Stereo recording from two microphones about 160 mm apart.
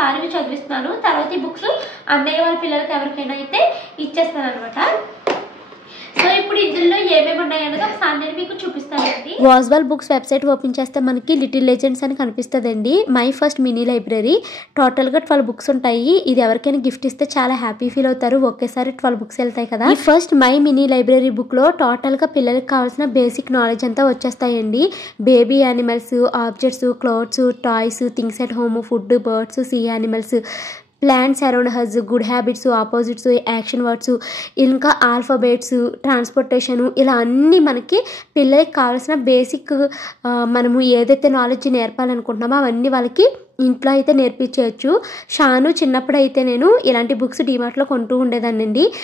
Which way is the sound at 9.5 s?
25° left (ahead or behind).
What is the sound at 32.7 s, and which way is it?
Speech, 20° left (ahead or behind).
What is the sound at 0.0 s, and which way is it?
A woman's voice, 10° left (ahead or behind).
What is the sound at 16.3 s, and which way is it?
A woman's voice, 25° left (ahead or behind).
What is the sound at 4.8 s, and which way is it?
A woman's voice, 5° left (ahead or behind).